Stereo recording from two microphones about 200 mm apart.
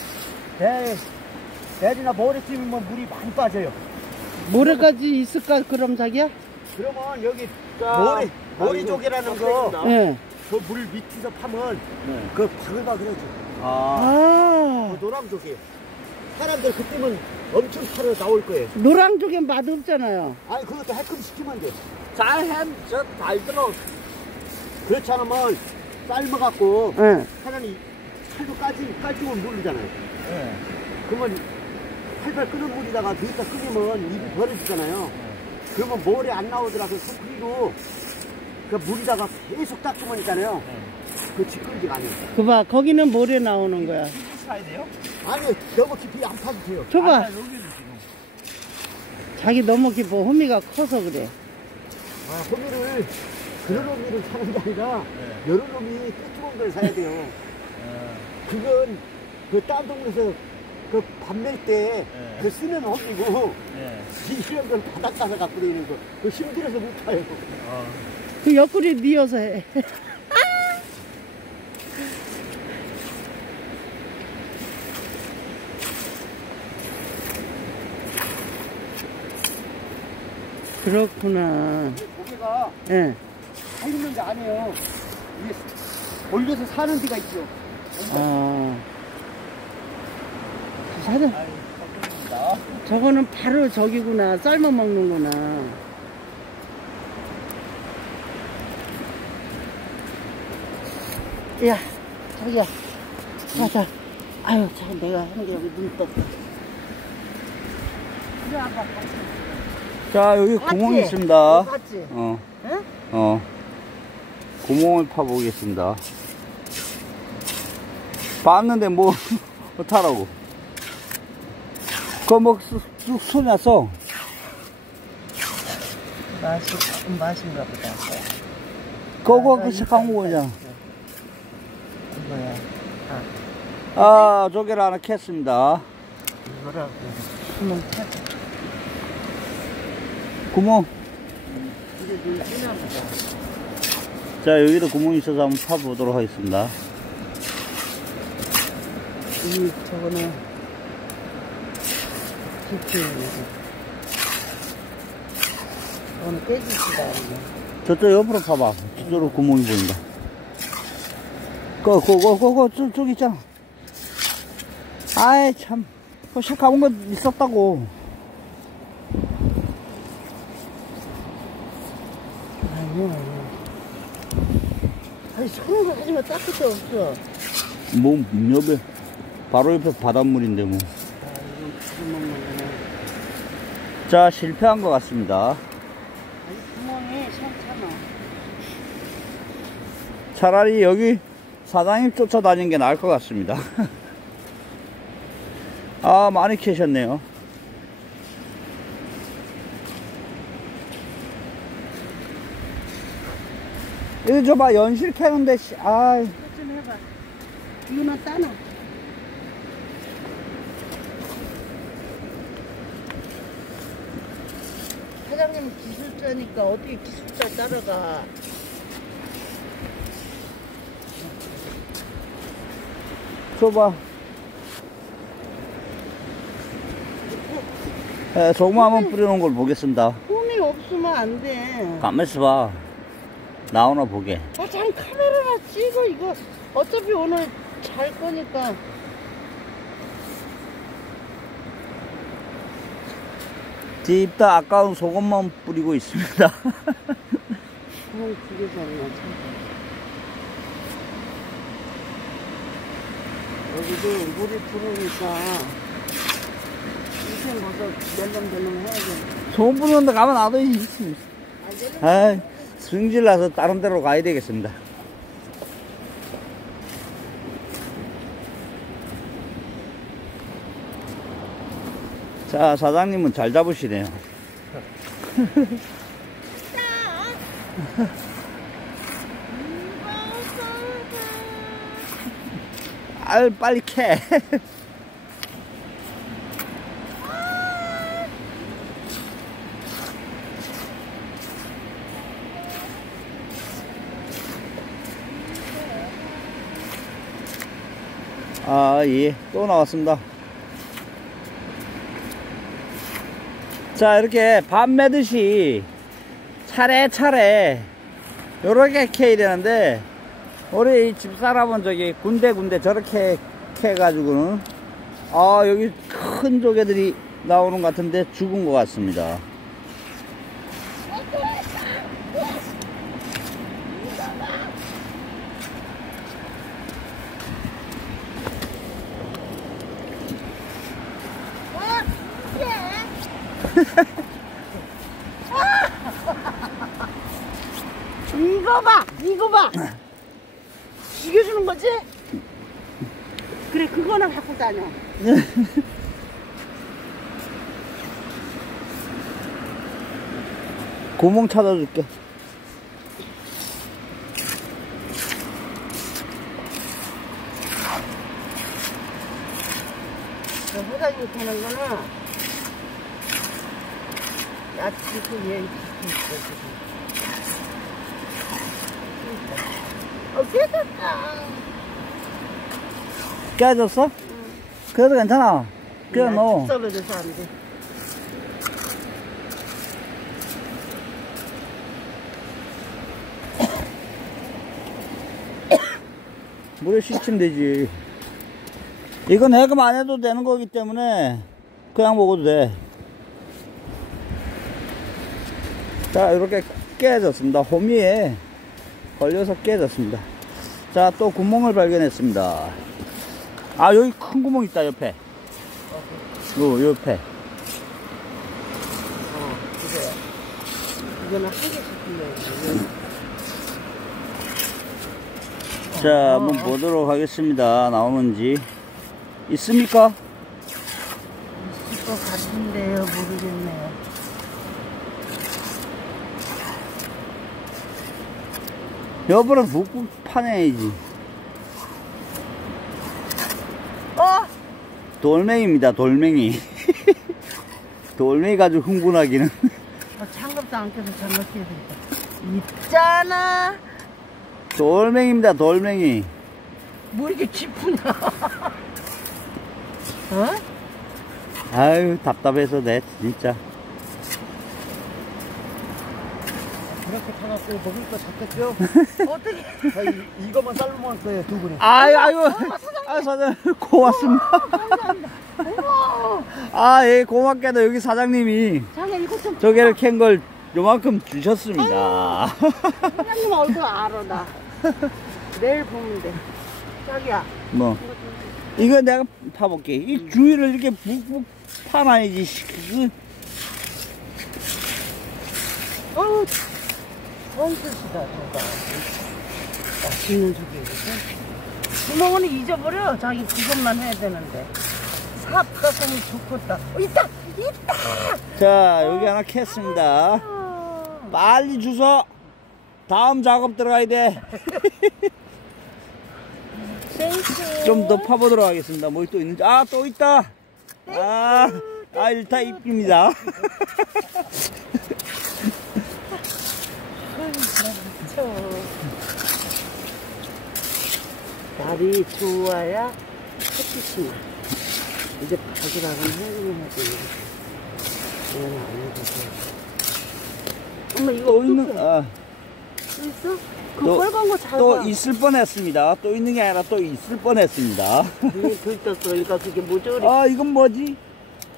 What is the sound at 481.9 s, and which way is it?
Speech, 45° left (ahead or behind).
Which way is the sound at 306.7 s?
5° left (ahead or behind).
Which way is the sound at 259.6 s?
Centre (ahead or behind).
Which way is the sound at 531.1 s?
25° left (ahead or behind).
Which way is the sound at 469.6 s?
5° right (ahead or behind).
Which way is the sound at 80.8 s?
45° right (ahead or behind).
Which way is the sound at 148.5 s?
5° left (ahead or behind).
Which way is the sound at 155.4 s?
10° left (ahead or behind).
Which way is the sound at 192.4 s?
Centre (ahead or behind).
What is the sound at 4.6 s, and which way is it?
Speech, 30° right (ahead or behind).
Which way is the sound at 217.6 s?
65° left (ahead or behind).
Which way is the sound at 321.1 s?
25° right (ahead or behind).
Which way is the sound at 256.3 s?
Centre (ahead or behind).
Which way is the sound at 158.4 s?
25° left (ahead or behind).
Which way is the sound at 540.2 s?
30° left (ahead or behind).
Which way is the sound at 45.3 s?
20° left (ahead or behind).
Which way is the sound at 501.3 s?
35° left (ahead or behind).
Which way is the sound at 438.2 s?
Centre (ahead or behind).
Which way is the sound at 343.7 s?
45° right (ahead or behind).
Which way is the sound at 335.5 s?
5° left (ahead or behind).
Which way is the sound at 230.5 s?
35° left (ahead or behind).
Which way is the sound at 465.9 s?
20° left (ahead or behind).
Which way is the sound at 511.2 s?
45° left (ahead or behind).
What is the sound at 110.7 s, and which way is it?
Rub, 5° left (ahead or behind).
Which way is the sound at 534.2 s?
15° left (ahead or behind).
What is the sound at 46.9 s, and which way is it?
Speech, 40° right (ahead or behind).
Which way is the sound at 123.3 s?
25° right (ahead or behind).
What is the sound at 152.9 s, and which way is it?
Speech, 10° left (ahead or behind).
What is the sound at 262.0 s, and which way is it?
Speech, centre (ahead or behind).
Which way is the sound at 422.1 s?
15° left (ahead or behind).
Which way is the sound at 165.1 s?
20° left (ahead or behind).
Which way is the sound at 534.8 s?
35° left (ahead or behind).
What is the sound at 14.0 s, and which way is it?
Speech, 40° right (ahead or behind).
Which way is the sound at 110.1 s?
10° right (ahead or behind).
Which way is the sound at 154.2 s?
10° left (ahead or behind).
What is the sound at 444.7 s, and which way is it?
Speech, 5° right (ahead or behind).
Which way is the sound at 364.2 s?
10° left (ahead or behind).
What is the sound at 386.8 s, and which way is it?
Speech, 5° left (ahead or behind).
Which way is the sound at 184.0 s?
5° left (ahead or behind).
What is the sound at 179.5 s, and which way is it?
Speech, 40° left (ahead or behind).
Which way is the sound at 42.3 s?
35° right (ahead or behind).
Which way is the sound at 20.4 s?
15° left (ahead or behind).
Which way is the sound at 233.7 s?
5° left (ahead or behind).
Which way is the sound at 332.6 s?
10° left (ahead or behind).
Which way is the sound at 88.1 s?
45° right (ahead or behind).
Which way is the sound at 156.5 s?
15° left (ahead or behind).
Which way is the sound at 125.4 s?
Centre (ahead or behind).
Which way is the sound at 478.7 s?
30° left (ahead or behind).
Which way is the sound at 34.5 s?
10° right (ahead or behind).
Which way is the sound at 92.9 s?
55° right (ahead or behind).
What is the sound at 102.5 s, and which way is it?
Speech, 20° left (ahead or behind).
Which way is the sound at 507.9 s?
50° left (ahead or behind).